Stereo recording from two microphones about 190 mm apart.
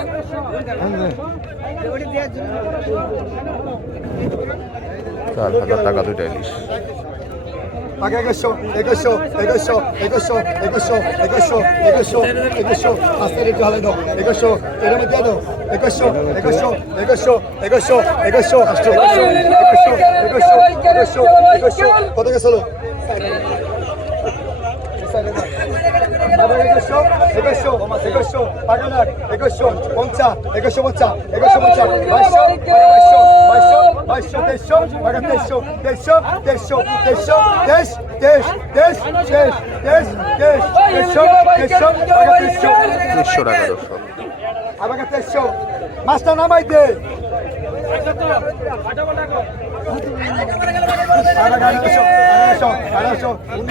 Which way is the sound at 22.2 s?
20° left (ahead or behind).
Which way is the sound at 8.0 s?
15° left (ahead or behind).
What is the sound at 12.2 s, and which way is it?
A man's voice, 45° left (ahead or behind).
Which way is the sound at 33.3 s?
30° right (ahead or behind).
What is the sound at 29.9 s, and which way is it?
Speech, 15° left (ahead or behind).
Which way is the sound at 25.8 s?
45° right (ahead or behind).